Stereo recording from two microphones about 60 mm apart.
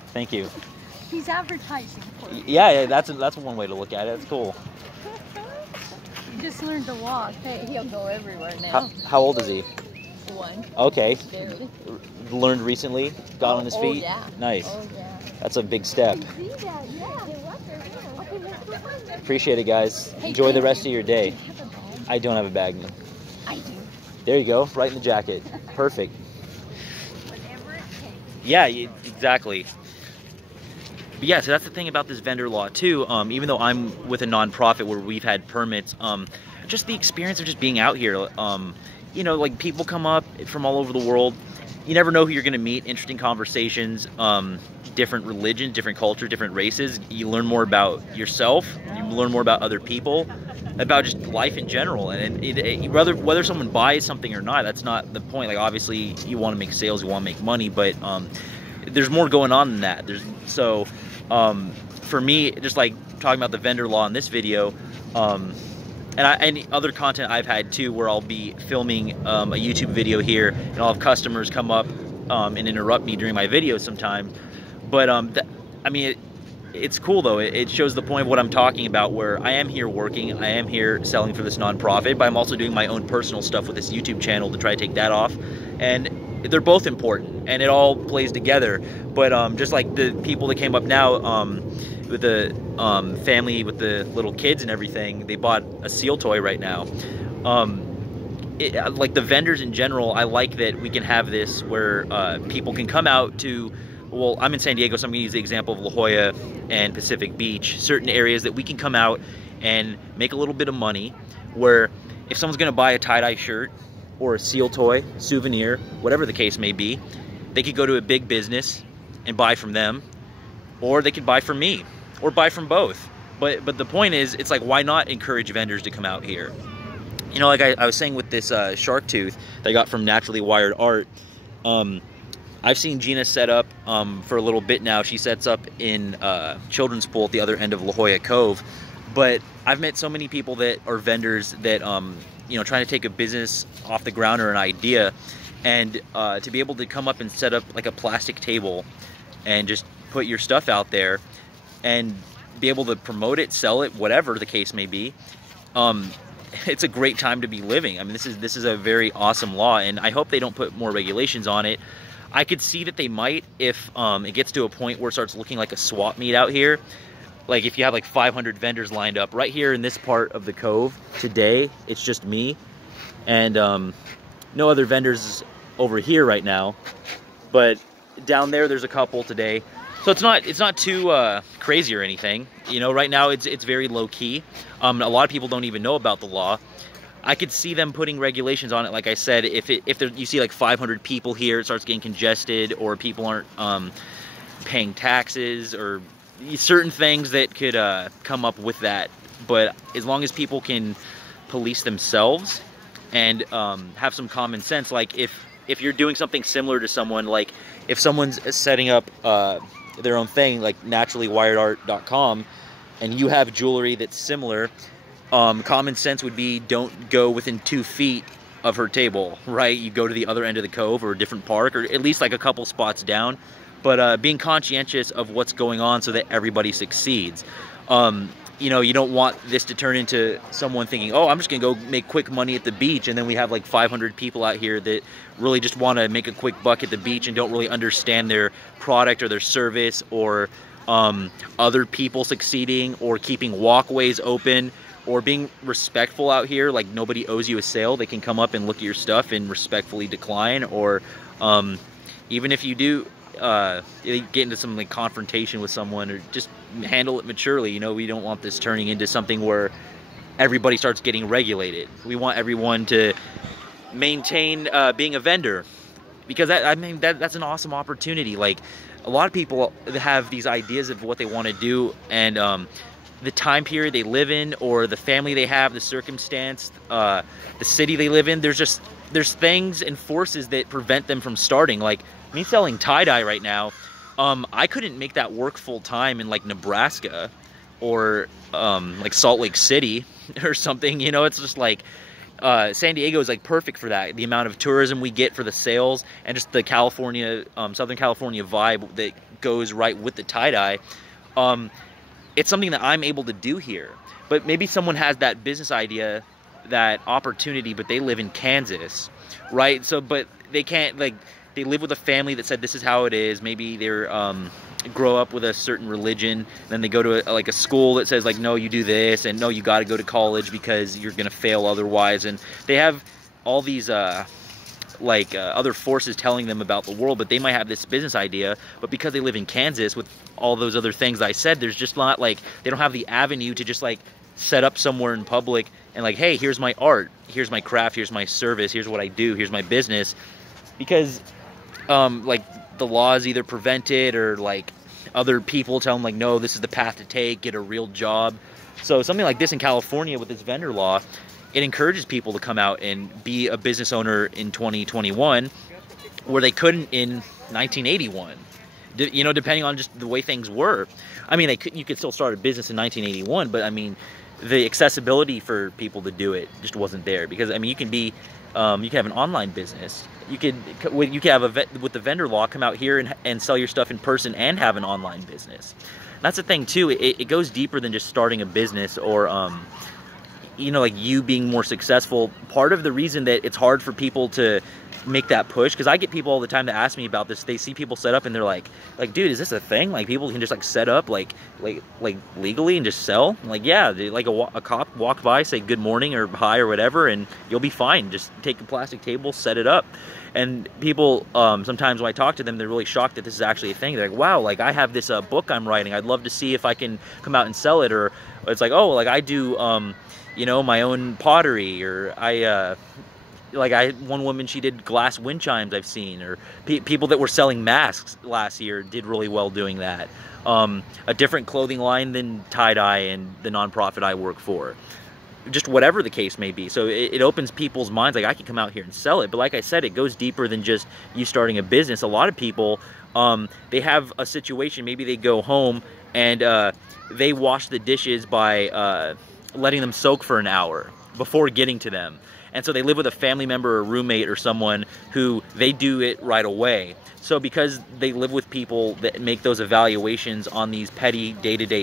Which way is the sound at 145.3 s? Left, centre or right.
Right.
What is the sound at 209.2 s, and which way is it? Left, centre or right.
Speech, right.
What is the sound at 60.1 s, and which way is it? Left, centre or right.
Speech, right.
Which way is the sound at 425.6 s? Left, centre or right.
Centre.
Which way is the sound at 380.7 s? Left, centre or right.
Right.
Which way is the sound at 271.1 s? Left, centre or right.
Right.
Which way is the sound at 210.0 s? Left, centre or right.
Right.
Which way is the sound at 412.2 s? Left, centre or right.
Centre.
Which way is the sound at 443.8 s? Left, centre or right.
Centre.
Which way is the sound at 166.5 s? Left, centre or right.
Centre.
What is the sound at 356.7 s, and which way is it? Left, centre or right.
Speech, centre.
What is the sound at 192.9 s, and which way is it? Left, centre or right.
Speech, right.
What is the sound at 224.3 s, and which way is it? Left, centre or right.
Speech, right.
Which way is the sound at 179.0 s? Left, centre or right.
Centre.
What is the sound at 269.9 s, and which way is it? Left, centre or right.
Speech, right.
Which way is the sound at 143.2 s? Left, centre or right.
Right.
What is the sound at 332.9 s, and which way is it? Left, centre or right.
Speech, right.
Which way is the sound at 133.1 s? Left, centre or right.
Right.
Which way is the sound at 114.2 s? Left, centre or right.
Right.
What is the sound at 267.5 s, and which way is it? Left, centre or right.
Speech, right.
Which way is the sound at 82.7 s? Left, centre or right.
Centre.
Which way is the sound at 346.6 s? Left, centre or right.
Centre.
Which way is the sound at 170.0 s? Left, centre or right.
Right.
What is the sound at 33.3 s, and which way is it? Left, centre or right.
Speech, right.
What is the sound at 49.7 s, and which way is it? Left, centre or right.
Speech, right.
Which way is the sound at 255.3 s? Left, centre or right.
Right.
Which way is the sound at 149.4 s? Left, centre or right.
Right.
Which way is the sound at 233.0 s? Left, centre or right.
Right.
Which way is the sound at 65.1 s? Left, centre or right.
Right.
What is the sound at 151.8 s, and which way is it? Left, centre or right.
Speech, right.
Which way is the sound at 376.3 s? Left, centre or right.
Centre.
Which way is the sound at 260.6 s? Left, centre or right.
Right.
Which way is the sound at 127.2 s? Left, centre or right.
Right.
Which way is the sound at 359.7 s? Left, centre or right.
Right.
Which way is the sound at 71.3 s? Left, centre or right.
Right.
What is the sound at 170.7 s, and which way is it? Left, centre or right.
Speech, right.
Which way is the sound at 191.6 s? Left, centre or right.
Centre.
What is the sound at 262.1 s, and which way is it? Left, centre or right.
Speech, right.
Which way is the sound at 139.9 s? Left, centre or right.
Right.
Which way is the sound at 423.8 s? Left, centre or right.
Centre.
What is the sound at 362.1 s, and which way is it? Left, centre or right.
Speech, right.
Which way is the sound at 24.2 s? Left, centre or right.
Right.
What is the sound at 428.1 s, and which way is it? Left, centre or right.
Speech, centre.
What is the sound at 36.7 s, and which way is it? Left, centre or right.
Speech, right.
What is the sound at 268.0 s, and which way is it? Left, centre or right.
Speech, right.